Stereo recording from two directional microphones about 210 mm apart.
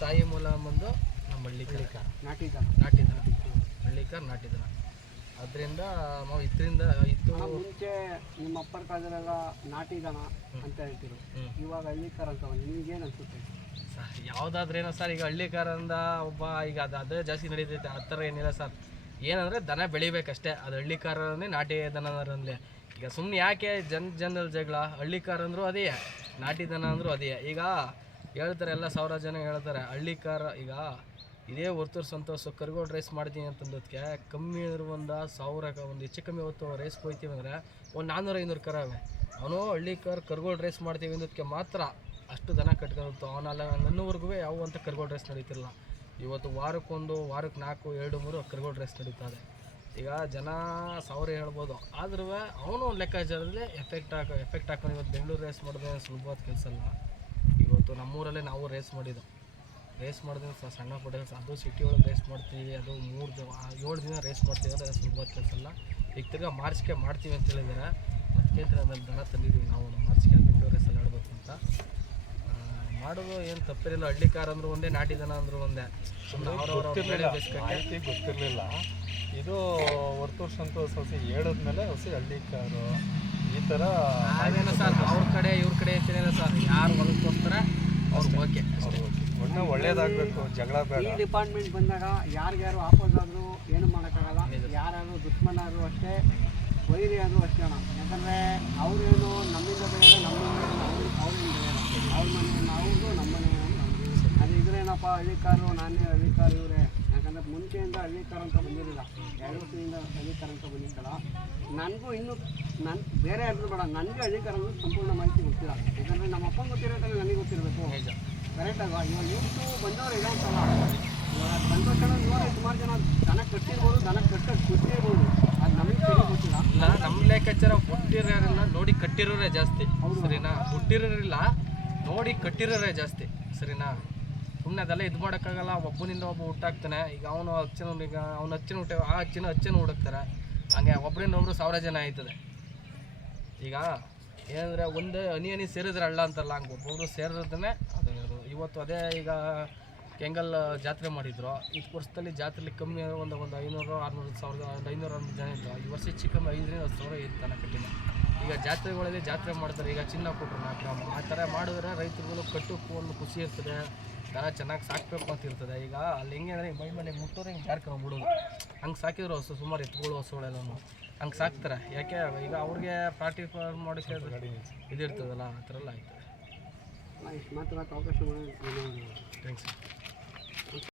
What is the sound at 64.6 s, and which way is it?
Speech, 30° left (ahead or behind).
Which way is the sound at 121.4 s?
30° right (ahead or behind).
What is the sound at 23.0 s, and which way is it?
Speech, centre (ahead or behind).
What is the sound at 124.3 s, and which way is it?
Speech, 15° left (ahead or behind).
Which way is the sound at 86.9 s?
45° right (ahead or behind).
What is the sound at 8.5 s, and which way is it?
Speech, centre (ahead or behind).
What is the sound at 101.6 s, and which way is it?
Speech, 25° right (ahead or behind).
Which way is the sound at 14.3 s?
Centre (ahead or behind).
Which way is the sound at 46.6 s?
Centre (ahead or behind).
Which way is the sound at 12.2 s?
5° right (ahead or behind).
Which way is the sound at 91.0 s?
5° right (ahead or behind).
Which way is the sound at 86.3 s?
30° right (ahead or behind).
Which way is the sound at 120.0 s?
15° left (ahead or behind).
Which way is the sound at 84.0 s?
25° left (ahead or behind).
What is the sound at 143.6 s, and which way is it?
Speech, centre (ahead or behind).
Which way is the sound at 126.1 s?
5° right (ahead or behind).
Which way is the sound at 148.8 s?
5° right (ahead or behind).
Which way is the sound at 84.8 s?
5° left (ahead or behind).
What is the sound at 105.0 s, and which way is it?
Speech, centre (ahead or behind).